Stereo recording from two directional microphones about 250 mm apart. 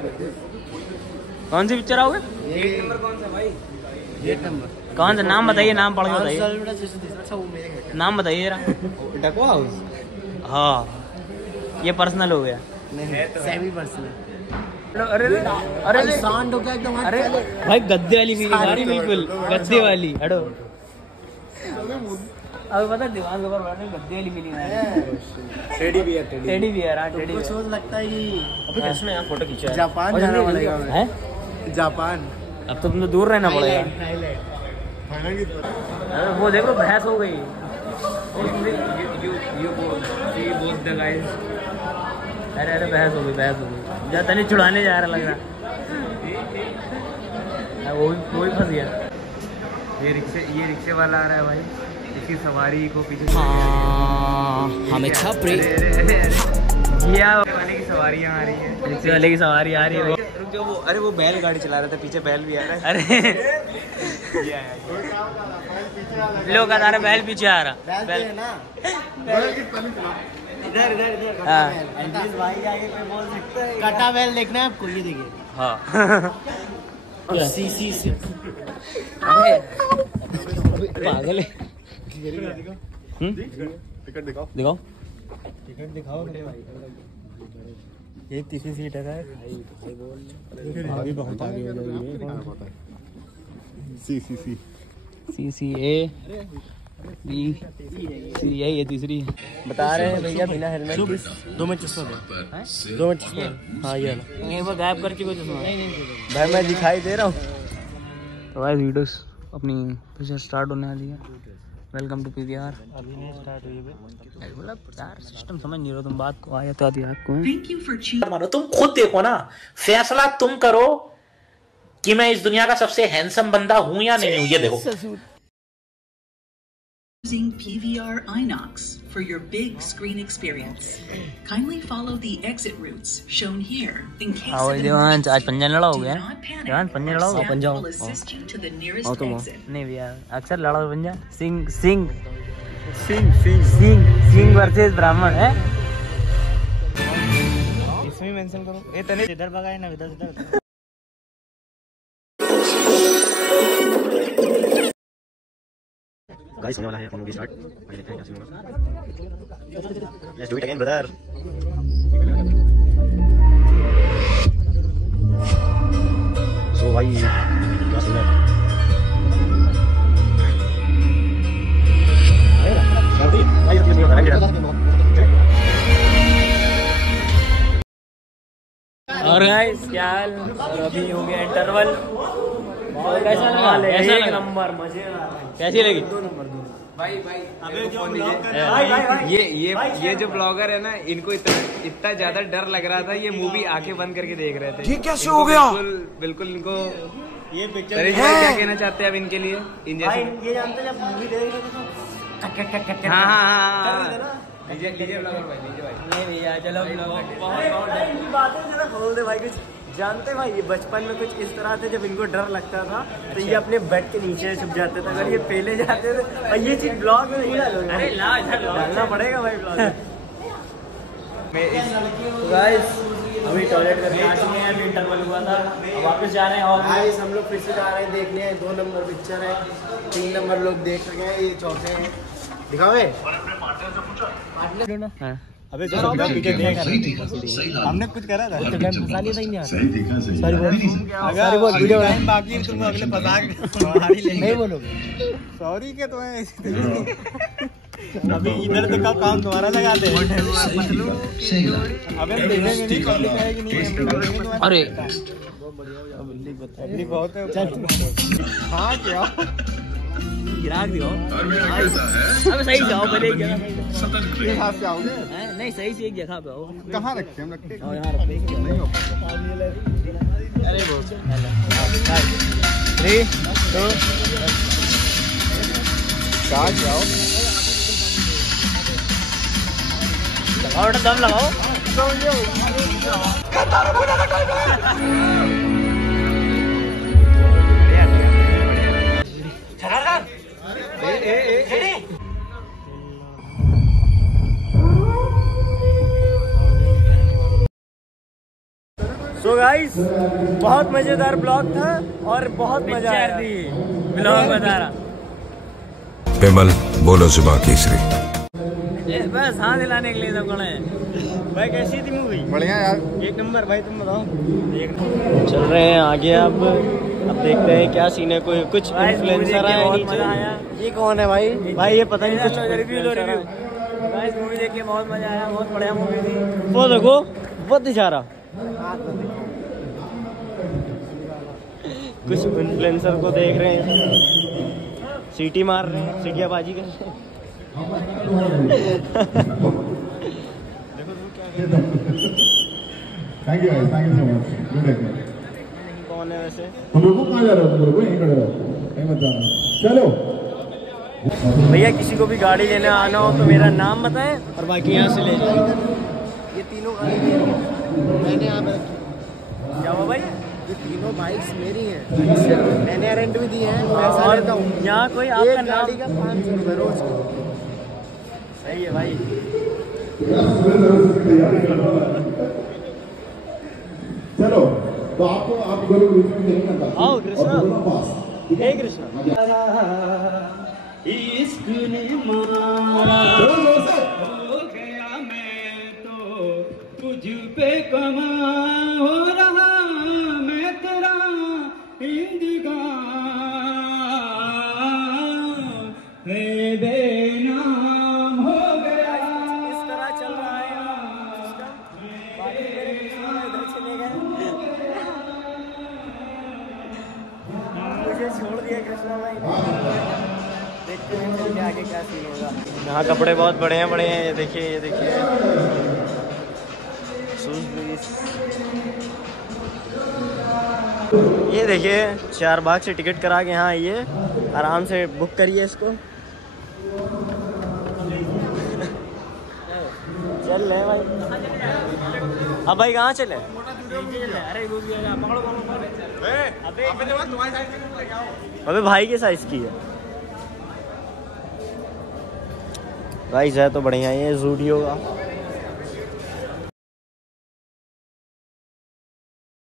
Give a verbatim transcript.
कौन सी पिक्चर आओगे? Gate number कौन सा भाई? गेट नंबर कौन सा? नाम बताइए, नाम पढ़ के बताइए, नाम बताइए जरा। डकवा हाउस। हाँ ये पर्सनल हो गया। नहीं सेमी पर्सनल। अरे अरे शांत हो गया एकदम। अरे भाई गद्दे वाली फीलिंग आ रही, बिल्कुल गद्दे वाली। हटो अब पता दीवान के ऊपर बैठने गद्दे वाली फीलिंग आ रही है। Teddy bear, teddy bear. हां टेडी बियर। सोच लगता है कि अबे किसने यार फोटो खींचा है? जापान जाना पड़ेगा है। जापान अब तो तुमको दूर रहना पड़ेगा। थाईलैंड वो देखो बहस हो गई। You you C both the guys. अरे अरे बहस हो गई, बहस हो गई। जा तने छुड़ाने जा रहा लग रहा। वो वो ही फंस गया। ये रिक्शे ये रिक्शे वाला आ रहा है भाई, इसकी सवारी को पीछे। हाँ हमें छपरी ये वाले की सवारी आ रही है, रिक्शे वाले की सवारी आ रही है। जो वो अरे वो बैल गाड़ी चला रहा था, पीछे बैल भी आ रहा है। अरे ये आया लोग आ रहा है, बैल पीछे आ रहा। बैल इधर इधर इधर। हाँ भाई आगे पे बोल सकते हैं काटा बैल देखना है आपको, ये देखिए। हाँ सी सी सी। अबे पागल है। टिकट दिखाओ दिखाओ टिकट दिखाओ भाई। ये तीसरी सीट है आगे, बहुत आगे हो जाएगी। सी सी सी सी सी ए बी सी यही है तीसरी। बता रहे हैं भैया बिना हेलमेट दो में चश्मा दो दो में चश्मा। हाँ ये ना वो गायब कर चुके चश्मा भाई, मैं दिखाई दे रहा हूँ। तो भाई वीडियोस अपनी फिर स्टार्ट होने वाली है। Welcome to PVR. अभी नहीं स्टार्ट हुई है। बोला यार सिस्टम समझ नहीं रहा तुम बात को। आया तो आती आपको मानो, तुम खुद देखो ना, फैसला तुम करो कि मैं इस दुनिया का सबसे हैंडसम बंदा हूं या नहीं हूं। ये देखो Using P V R Inox for your big screen experience. Kindly follow the exit routes shown here in case of an आज पंजा लड़ा हो गया। जवान पंजा लड़ा हो पंजा हो। आओ तुम नहीं भैया अक्सर लड़ा हो पंजा। सिंह सिंह सिंह सिंह सिंह सिंह वर्सेस ब्राह्मण है। इसमें मेंशन करो। ए तने इधर भगाए ना, इधर इधर। गाइस होने वाला है अपन भी स्टार्ट। पहले देखते हैं कैसे होगा। Let's do it again brother. सो भाई क्या सीन है? भाई भाई ये तो और गाइस क्या हाल? और अभी हो गया इंटरवल। कैसा लगा? एक नंबर मजे आ रहा है। कैसी लगी? दो नंबर दो भाई भाई। अबे जो भाई भाई ये ये ये जो ब्लॉगर है ना, इनको इतना इतना ज्यादा डर लग रहा था, ये मूवी आंखें बंद करके देख रहे थे। ये कैसे हो गया? बिल्कुल बिल्कुल इनको ये पिक्चर क्या कहना चाहते हैं अब इनके लिए? इन जैसे ये जानते जब मूवी देख रहे थे तो हाँ हाँ लीजिए लीजिए ब्लॉगर भाई, लीजिए भाई। नहीं भैया चलो ब्लॉगर बातें जरा बोल दे भाई। कुछ जानते भाई ये बचपन में कुछ इस तरह से जब इनको डर लगता था तो ये अपने बेड के नीचे छुप जाते थे। अगर ये पहले जाते थे और ये चीज ब्लॉग में नहीं डालोगे। अरे ला डालना पड़ेगा भाई ब्लॉग में। गाइस अभी टॉयलेट करके आ चुके हैं, अभी इंटरवल हुआ था, अब वापस जा रहे हैं। और गाइस हम लोग फिर से जा रहे हैं देखने हैं। दो नंबर पिक्चर है, तीन नंबर लोग देख सके हैं, ये चौथे हैं। दिखाओ पार्टनर से पूछो। अबे हमने कुछ करा था, सॉरी बोल, वीडियो बाकी तुम अगले पता नहीं बोलोगे सॉरी के तुम्हें। अभी इधर तो कब काम तुम्हारा लगाते हैं, अबे देखेंगे नहीं, पब्लिक आएगी नहीं। अरे पब्लिक बहुत है। हाँ क्या गिराक दियो, अबे सही जाओ पहले क्या ये हाथ से आओगे? नहीं सही से एक जगह पे आओ। कहाँ रखते हम रखते हैं यहाँ रखते नहीं हो पाएगा। अरे बहुत थ्री टू स्टार्ट जाओ, लगाओ दम लगाओ। सो गाइस बहुत मजेदार ब्लॉग था और बहुत मजा आया ब्लॉग बता रहा। पेमल बोलो जुबान केसरी, बस हाँ दिलाने के लिए सब खड़े हैं। भाई कैसी थी मूवी? बढ़िया यार, एक नंबर। भाई तुम बताओ। चल रहे हैं आगे, अब अब देखते हैं क्या सीन है। कोई कुछ इन्फ्लुएंसर आया नीचे। ये कौन है भाई? भाई ये पता नहीं कुछ रिव्यू लो रिव्यू। गाइस मूवी देख के बहुत मजा आया, बहुत बढ़िया मूवी थी। वो देखो बहुत इशारा। कुछ इन्फ्लुएंसर को देख रहे हैं, सीटी मार रहे हैं, सीटियाबाजी कर रहे हैं। Thank you thank you so much. कौन है वैसे? हम लोग कहाँ जा रहे हो? तुम लोग यहीं खड़े रहो, कहीं मत जाना। चलो भैया, किसी को भी गाड़ी लेने आना हो तो मेरा नाम बताएं और बाकी यहाँ से ले जाए। ये तीनों गाड़ी मैंने यहाँ पे क्या हुआ भाई? ये तीनों बाइक्स मेरी हैं, मैंने रेंट भी दी है, पैसा लेता हूँ। यहाँ कोई आपका गाड़ी का पाँच सौ रुपये रोज। सही है भाई। चलो तो आपको आप आओ कृष्णा। हे कृष्णा इश्क ने मारा हो गया, मैं तो तुझ पे कमा हो रहा, मैं तेरा इंतज़ार है बेनाम हो गया। इस तरह चल रहा है बाकी मेरे इधर चले गए, मुझे छोड़ दिया कृष्णा भाई। देखते हैं चल के आगे क्या सीन होगा। यहाँ कपड़े बहुत बड़े हैं बड़े हैं, ये देखिए ये देखिए शूज प्लीज। ये देखिए चार बाग से टिकट करा के यहाँ आइए, आराम से बुक करिए इसको। चल रहे भाई। अब भाई कहाँ चले? अबे भाई के साइज की है भाई, है तो बढ़िया ये ज़ूडियो का।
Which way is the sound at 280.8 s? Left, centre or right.
Centre.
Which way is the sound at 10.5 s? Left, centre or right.
Centre.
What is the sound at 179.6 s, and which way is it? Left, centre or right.
A man's voice, centre.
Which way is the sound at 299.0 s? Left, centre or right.
Centre.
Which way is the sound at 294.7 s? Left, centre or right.
Centre.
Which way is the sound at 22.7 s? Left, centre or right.
Centre.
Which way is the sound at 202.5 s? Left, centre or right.
Centre.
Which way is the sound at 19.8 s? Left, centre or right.
Left.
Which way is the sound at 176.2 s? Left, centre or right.
Centre.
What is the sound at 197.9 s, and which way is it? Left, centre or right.
A man's voice, centre.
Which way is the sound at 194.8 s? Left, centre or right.
Centre.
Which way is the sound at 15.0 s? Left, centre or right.
Centre.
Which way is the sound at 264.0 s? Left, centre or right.
Centre.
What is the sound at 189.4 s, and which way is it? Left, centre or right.
A man's voice, centre.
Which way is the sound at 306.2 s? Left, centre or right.
Centre.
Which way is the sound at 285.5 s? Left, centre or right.
Centre.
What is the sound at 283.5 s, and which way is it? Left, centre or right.
Speech, centre.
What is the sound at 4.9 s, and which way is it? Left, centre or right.
Speech, centre.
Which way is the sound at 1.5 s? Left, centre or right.
Centre.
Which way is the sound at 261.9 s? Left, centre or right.
Centre.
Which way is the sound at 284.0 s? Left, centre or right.
Centre.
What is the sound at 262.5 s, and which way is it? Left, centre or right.
Speech, centre.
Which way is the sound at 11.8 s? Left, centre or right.
Centre.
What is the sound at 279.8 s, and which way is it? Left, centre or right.
Music, centre.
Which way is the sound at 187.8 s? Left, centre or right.
Centre.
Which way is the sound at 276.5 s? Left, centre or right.
Centre.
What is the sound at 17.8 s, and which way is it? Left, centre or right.
A man's voice, centre.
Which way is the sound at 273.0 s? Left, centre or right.
Centre.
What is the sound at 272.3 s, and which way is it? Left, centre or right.
Music, centre.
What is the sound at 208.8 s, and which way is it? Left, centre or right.
A man's voice, centre.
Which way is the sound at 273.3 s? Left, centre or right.
Centre.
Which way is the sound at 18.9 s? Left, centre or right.
Centre.